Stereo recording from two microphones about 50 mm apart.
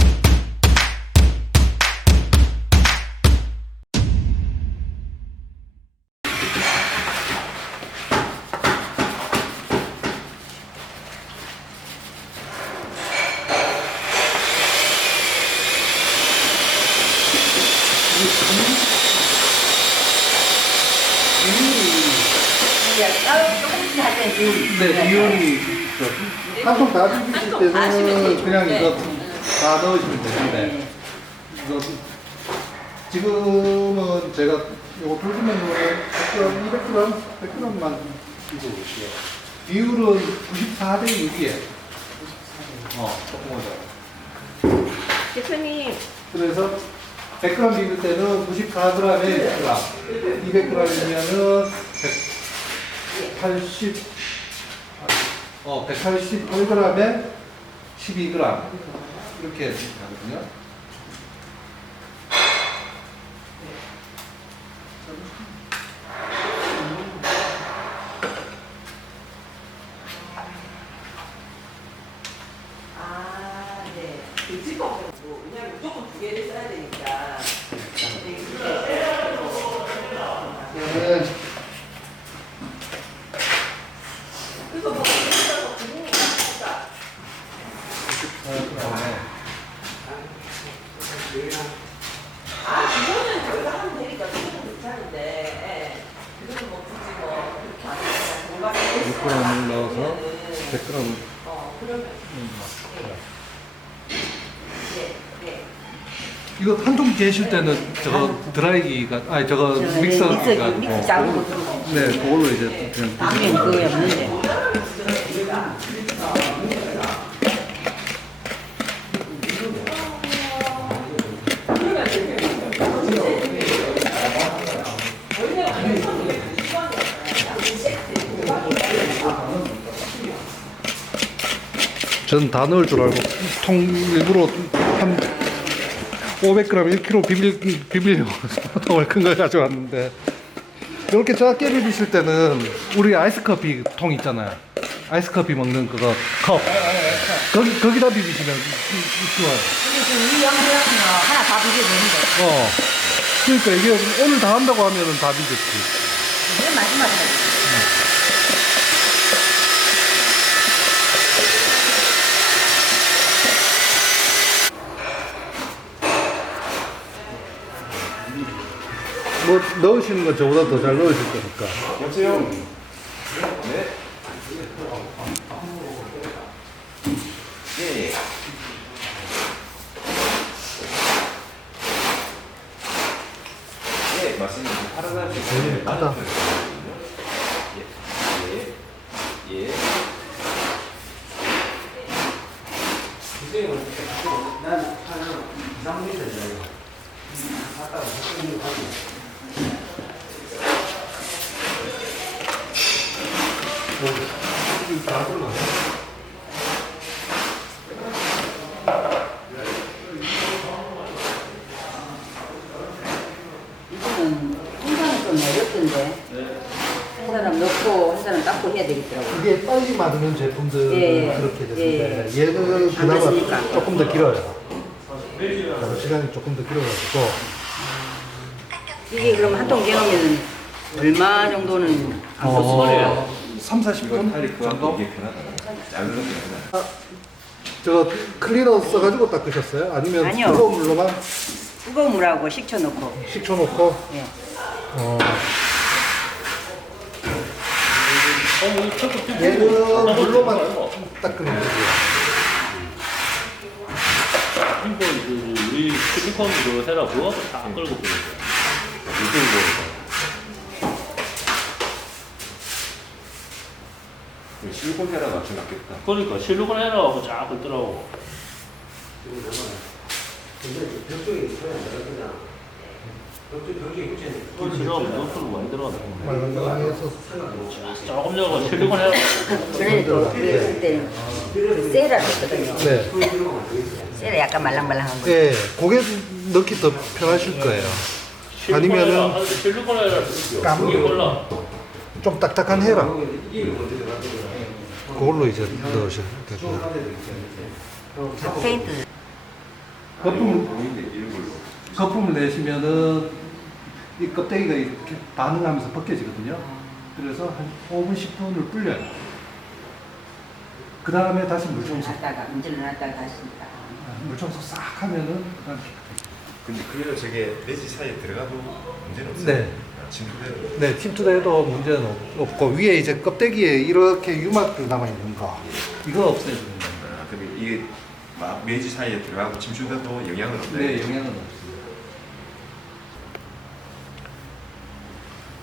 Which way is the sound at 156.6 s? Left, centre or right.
Centre.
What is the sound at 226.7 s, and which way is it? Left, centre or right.
Rub, centre.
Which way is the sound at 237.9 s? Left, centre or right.
Centre.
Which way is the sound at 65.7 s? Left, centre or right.
Centre.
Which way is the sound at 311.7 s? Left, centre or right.
Centre.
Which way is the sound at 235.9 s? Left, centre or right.
Centre.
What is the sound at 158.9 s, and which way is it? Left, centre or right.
Wood, centre.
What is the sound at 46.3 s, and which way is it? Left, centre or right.
Speech, centre.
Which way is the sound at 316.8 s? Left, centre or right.
Centre.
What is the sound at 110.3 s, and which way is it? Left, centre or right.
A woman's voice, centre.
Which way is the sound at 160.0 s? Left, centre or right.
Centre.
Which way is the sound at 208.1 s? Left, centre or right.
Centre.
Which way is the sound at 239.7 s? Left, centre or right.
Centre.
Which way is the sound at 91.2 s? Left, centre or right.
Centre.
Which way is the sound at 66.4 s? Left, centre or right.
Centre.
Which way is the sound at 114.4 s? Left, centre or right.
Centre.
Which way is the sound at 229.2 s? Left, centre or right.
Centre.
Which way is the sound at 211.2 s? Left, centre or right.
Centre.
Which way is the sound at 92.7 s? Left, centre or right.
Centre.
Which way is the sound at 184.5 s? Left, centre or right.
Centre.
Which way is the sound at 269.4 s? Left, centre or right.
Centre.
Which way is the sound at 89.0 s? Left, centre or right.
Centre.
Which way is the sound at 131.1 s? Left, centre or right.
Centre.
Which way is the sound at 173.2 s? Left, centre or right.
Centre.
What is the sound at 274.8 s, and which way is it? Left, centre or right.
A man's voice, centre.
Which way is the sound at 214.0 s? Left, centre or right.
Centre.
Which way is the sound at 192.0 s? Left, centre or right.
Centre.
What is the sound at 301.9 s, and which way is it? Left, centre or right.
A man's voice, centre.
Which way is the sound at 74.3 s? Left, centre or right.
Centre.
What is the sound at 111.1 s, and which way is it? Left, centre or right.
Speech, centre.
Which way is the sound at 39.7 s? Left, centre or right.
Centre.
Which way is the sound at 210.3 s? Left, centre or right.
Centre.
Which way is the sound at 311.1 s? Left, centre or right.
Centre.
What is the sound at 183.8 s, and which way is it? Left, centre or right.
Snake, centre.